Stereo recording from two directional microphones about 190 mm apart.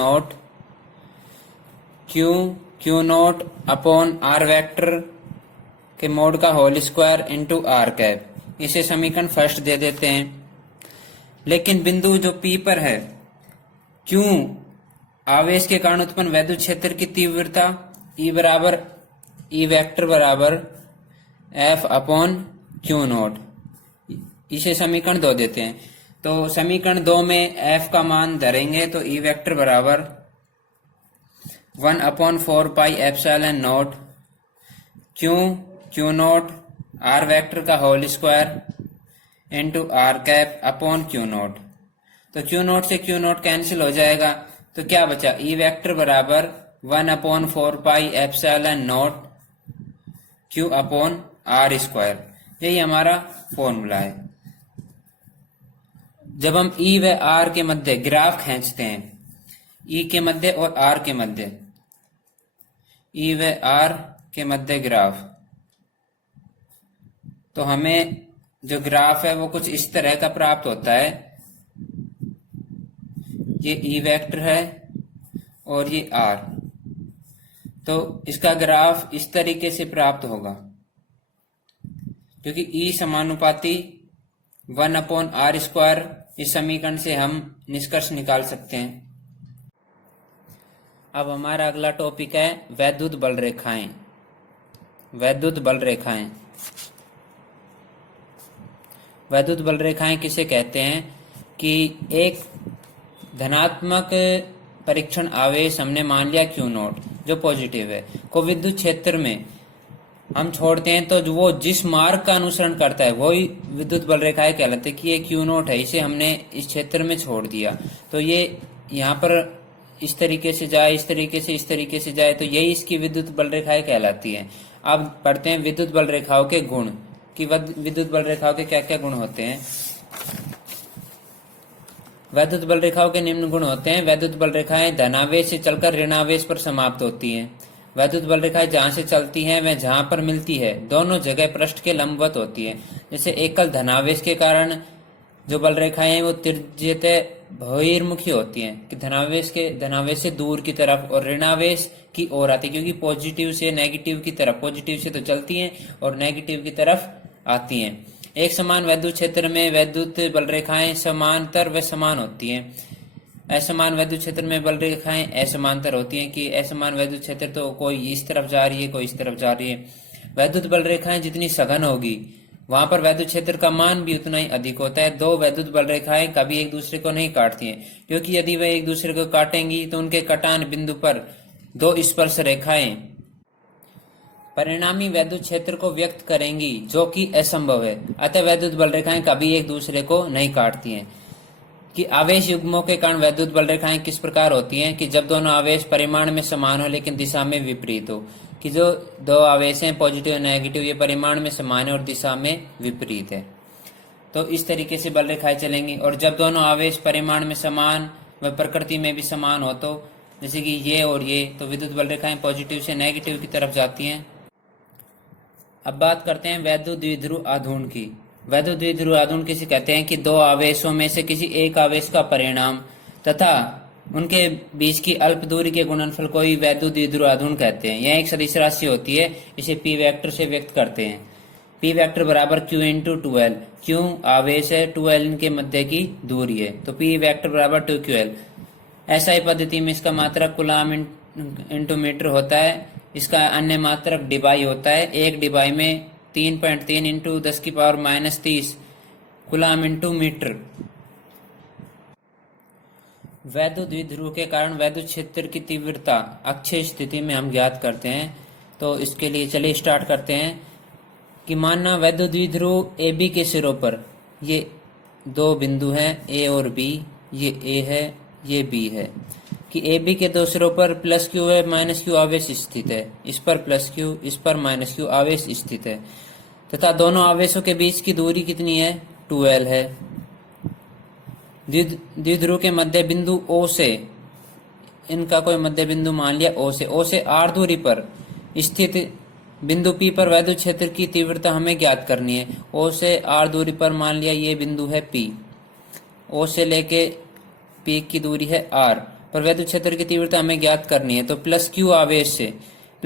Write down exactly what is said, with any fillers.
Not Q Q not upon are vector के mode का whole square into are cap. इसे समीकरण first they देते हैं। लेकिन बिंदु जो पी पर है, क्यू आवेश के कारण उत्पन्न वैद्युत क्षेत्र की तीव्रता ई बराबर ई वेक्टर बराबर एफ अपॉन क्यू नॉट। इसे समीकरण दो देते हैं। तो समीकरण दो में एफ का मान धरेंगे तो ई वेक्टर बराबर one upon four pi epsilon not Q Q not are vector का whole square into are cap upon Q not. तो क्यू नॉट से क्यू नॉट कैंसिल हो जाएगा, तो क्या बचा, ई वेक्टर बराबर one upon four pi epsilon not Q upon are square. यही हमारा फॉर्मूला है। जब हम ई व आर के मध्य ग्राफ खींचते हैं, ई के मध्य और आर के मध्य, ई व आर के मध्य ग्राफ, तो हमें जो ग्राफ है वो कुछ इस तरह का प्राप्त होता है। ये ई वेक्टर है और ये आर, तो इसका ग्राफ इस तरीके से प्राप्त होगा, क्योंकि ई समानुपाती वन अपॉन आर स्क्वायर। इस समीकरण से हम निष्कर्ष निकाल सकते हैं। अब हमारा अगला टॉपिक है वैद्युत बल रेखाएं। वैद्युत बल रेखाएं वैद्युत बल रेखाएं किसे कहते हैं कि एक धनात्मक परीक्षण आवेश हमने मान लिया क्यू नॉट जो पॉजिटिव है, को विद्युत क्षेत्र में हम छोड़ते हैं, तो वो जिस मार्ग का अनुसरण करता है वही विद्युत बल रेखाएं कहलाते हैं। कि ये क्यू नॉट है, इसे हमने इस क्षेत्र में छोड़ दिया, तो ये यहाँ पर इस तरीके से जाए, इस तरीके से इस तरीके से जाए, तो यही इसकी विद्युत बल रेखाएं कहलाती है। अब पढ़ते हैं विद्युत बल रेखाओं के गुण कि विद्युत बल रेखाओं के क्या क्या गुण होते हैं। वैद्युत बल रेखाओं के निम्न गुण होते हैं। वैद्युत बल रेखाएं धनावेश से चलकर ऋणावेश पर समाप्त होती हैं। वैद्युत बल रेखाएं जहां से चलती हैं वह जहां पर मिलती है दोनों जगह पृष्ठ के लंबवत होती है। जैसे एकल धनावेश के कारण जो बल रेखाएं हैं वो तिर्य्यतः बहिर्मुखी होती हैं कि धनावेश के धनावेश से दूर की तरफ, और ऋणावेश की ओर आती है क्योंकि पॉजिटिव से नेगेटिव की तरफ, पॉजिटिव से तो चलती हैं और नेगेटिव की तरफ आती हैं। एक समान वैद्युत क्षेत्र में वैद्युत बल रेखाएं समांतर व समान होती हैं। असमान वैद्युत क्षेत्र में बल रेखाएं असमांतर होती हैं कि असमान वैद्युत क्षेत्र तो कोई इस तरफ जा रही है, कोई इस तरफ जा रही है। वैद्युत बल रेखाएं जितनी सघन होगी वहां पर वैद्युत क्षेत्र का मान भी उतना ही अधिक होता है। दो वैद्युत बल रेखाएं कभी एक दूसरे को नहीं काटती हैं, क्योंकि यदि वे एक दूसरे को काटेंगी तो उनके कटान बिंदु पर दो स्पर्श रेखाएं परिणामी वैद्युत क्षेत्र को व्यक्त करेंगी, जो कि असंभव है। अतः वैद्युत बल रेखाएं कभी एक दूसरे को नहीं काटती हैं। कि आवेश युग्मों के कारण वैद्युत बल रेखाएं किस प्रकार होती हैं कि जब दोनों आवेश परिमाण में समान हो लेकिन दिशा में विपरीत हो। कि जो दो आवेश हैं पॉजिटिव और नेगेटिव, ये परिमाण में समान है और दिशा में विपरीत है, तो इस तरीके से बल रेखाएं चलेंगी। और जब दोनों आवेश परिमाण में समान व प्रकृति में भी समान हो, तो जैसे कि ये और ये, तो विद्युत बल रेखाएं पॉजिटिव से नेगेटिव की तरफ जाती हैं। अब बात करते हैं वैद्युत द्विध्रुव आघूर्ण की। वैद्युत द्विध्रुव आघूर्ण किसे कहते हैं कि दो आवेशों में से किसी एक आवेश का परिणाम तथा उनके बीच की अल्प दूरी के गुणनफल को ही वैद्युत द्विध्रुव आघूर्ण कहते हैं। यह एक सदिश राशि होती है, इसे पी वेक्टर से व्यक्त करते हैं। पी वेक्टर बराबर Q into two L. Q आवेश है, टू एल इनके मध्य की दूरी है, तो पी वेक्टर बराबर टू क्यू एल। एसआई पद्धति में इसका मात्रक कूलाम इंटू मीटर होता है, इसका अन्य मात्रक डिबाई होता है। एक डिबाई में तीन पॉइंट तीन इंटू दस की पावर माइनस तीस कूलाम इंटू मीटर। वैद्युत द्विध्रुव के कारण वैद्युत क्षेत्र की तीव्रता अक्षीय स्थिति में हम ज्ञात करते हैं। तो इसके लिए चलिए स्टार्ट करते हैं कि मानना वैद्युत द्विध्रुव ए बी के सिरों पर ये दो बिंदु हैं ए और बी, ये ए है ये बी है, कि ए बी के दो सिरों पर प्लस क्यू है माइनस क्यू आवेश स्थित है। इस पर प्लस क्यू, इस पर माइनस क्यू आवेश स्थित है तथा दोनों आवेशों के बीच की दूरी कितनी है, टू एल है। द्विध्रुव के मध्य बिंदु ओ से, इनका कोई मध्य बिंदु मान लिया ओ से, ओ से आर दूरी पर स्थित बिंदु पी पर वैद्युत क्षेत्र की तीव्रता हमें ज्ञात करनी है। ओ से आर दूरी पर मान लिया ये बिंदु है पी, ओ से लेके पी की दूरी है आर, पर वैद्युत क्षेत्र की तीव्रता हमें ज्ञात करनी है। तो प्लस क्यू आवेश से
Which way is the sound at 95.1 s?
35° left (ahead or behind).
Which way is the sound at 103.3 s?
30° left (ahead or behind).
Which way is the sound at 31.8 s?
50° left (ahead or behind).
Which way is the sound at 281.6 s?
25° left (ahead or behind).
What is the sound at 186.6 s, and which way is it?
Speech, 30° left (ahead or behind).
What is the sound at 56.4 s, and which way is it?
A man's voice, 35° left (ahead or behind).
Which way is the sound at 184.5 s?
30° left (ahead or behind).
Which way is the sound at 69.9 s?
40° left (ahead or behind).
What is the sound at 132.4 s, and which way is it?
A man's voice, 30° left (ahead or behind).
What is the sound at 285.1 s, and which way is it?
Speech, 25° left (ahead or behind).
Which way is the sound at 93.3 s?
35° left (ahead or behind).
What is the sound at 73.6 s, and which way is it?
Speech, 35° left (ahead or behind).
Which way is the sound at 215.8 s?
35° left (ahead or behind).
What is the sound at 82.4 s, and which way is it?
Speech, 30° left (ahead or behind).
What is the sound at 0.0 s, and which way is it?
Speech, 30° left (ahead or behind).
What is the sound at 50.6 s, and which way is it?
A man's voice, 40° left (ahead or behind).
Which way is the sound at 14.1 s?
40° left (ahead or behind).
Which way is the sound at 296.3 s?
30° left (ahead or behind).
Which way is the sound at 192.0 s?
30° left (ahead or behind).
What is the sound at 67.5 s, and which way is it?
A man's voice, 40° left (ahead or behind).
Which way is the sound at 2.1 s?
30° left (ahead or behind).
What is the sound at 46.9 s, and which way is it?
A man's voice, 35° left (ahead or behind).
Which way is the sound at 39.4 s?
40° left (ahead or behind).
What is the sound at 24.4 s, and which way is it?
Speech, 30° left (ahead or behind).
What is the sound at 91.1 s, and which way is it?
Speech, 30° left (ahead or behind).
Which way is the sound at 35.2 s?
40° left (ahead or behind).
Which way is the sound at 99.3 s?
30° left (ahead or behind).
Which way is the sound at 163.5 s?
35° left (ahead or behind).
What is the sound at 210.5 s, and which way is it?
A man's voice, 35° left (ahead or behind).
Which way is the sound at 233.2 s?
35° left (ahead or behind).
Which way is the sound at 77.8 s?
35° left (ahead or behind).